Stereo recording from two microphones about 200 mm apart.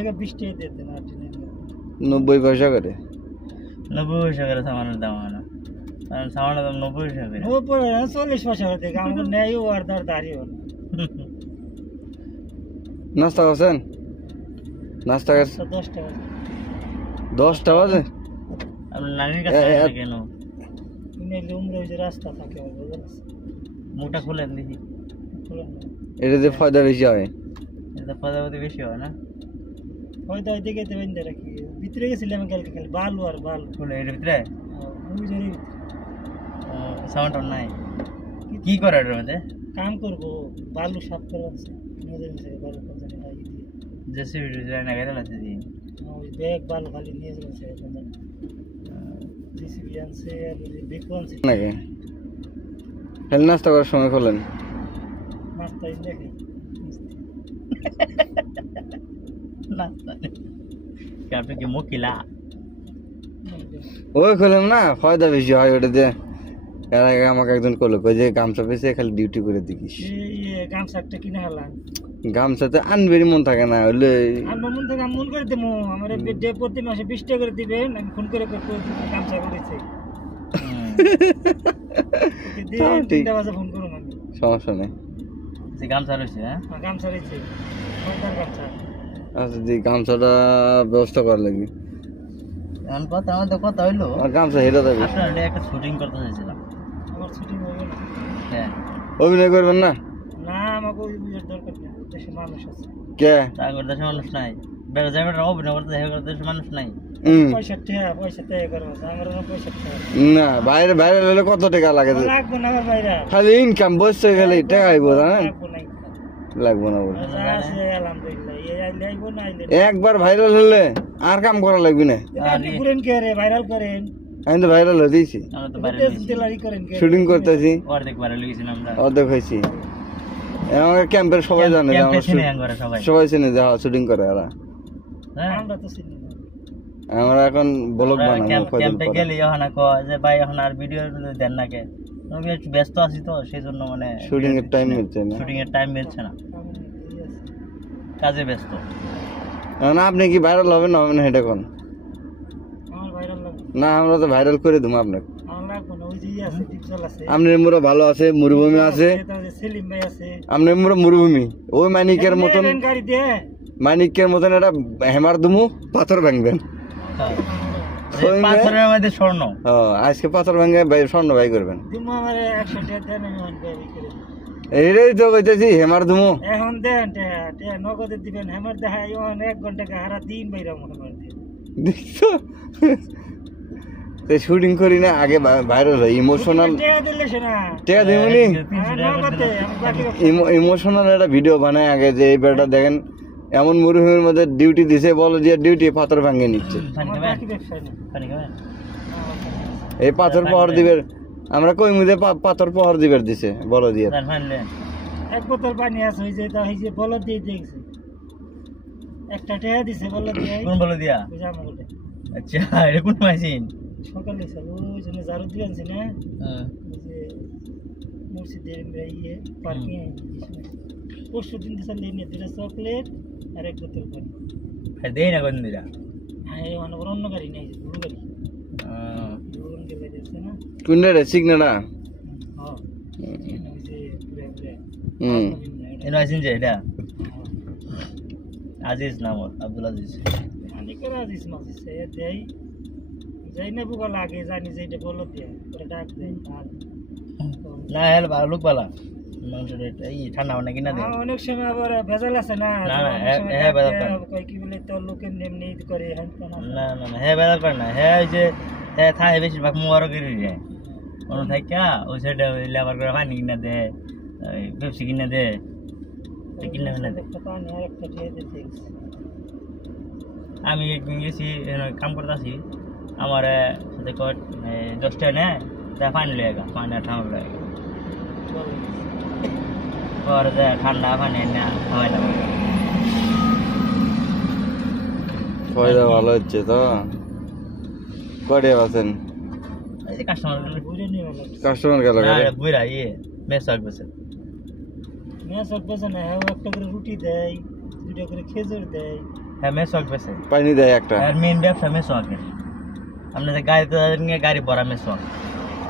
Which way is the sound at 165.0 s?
45° left (ahead or behind).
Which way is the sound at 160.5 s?
50° left (ahead or behind).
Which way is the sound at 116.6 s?
45° left (ahead or behind).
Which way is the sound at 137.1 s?
45° left (ahead or behind).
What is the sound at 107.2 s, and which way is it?
Speech, 45° left (ahead or behind).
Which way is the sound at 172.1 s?
30° left (ahead or behind).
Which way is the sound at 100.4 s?
30° left (ahead or behind).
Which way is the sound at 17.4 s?
45° left (ahead or behind).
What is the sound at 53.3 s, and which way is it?
Speech, 45° left (ahead or behind).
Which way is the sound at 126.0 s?
35° left (ahead or behind).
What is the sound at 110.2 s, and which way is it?
Speech, 45° left (ahead or behind).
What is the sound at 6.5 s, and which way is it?
Speech, 35° left (ahead or behind).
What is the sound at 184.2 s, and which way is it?
A man's voice, 45° left (ahead or behind).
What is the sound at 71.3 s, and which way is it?
Speech, 35° left (ahead or behind).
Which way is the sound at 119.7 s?
45° left (ahead or behind).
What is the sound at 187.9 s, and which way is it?
A man's voice, 45° left (ahead or behind).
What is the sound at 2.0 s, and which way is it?
A man's voice, 50° left (ahead or behind).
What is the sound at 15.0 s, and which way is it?
A man's voice, 45° left (ahead or behind).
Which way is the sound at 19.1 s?
40° left (ahead or behind).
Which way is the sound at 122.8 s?
35° left (ahead or behind).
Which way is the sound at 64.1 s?
45° left (ahead or behind).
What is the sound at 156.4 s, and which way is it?
A man's voice, 45° left (ahead or behind).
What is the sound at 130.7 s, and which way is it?
Speech, 45° left (ahead or behind).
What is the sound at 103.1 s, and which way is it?
Speech, 45° left (ahead or behind).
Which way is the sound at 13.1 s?
50° left (ahead or behind).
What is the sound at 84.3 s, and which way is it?
Speech, 50° left (ahead or behind).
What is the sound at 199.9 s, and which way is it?
A man's voice, 45° left (ahead or behind).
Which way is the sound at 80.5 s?
50° left (ahead or behind).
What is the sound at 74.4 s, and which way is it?
Speech, 35° left (ahead or behind).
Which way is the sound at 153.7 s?
45° left (ahead or behind).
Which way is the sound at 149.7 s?
45° left (ahead or behind).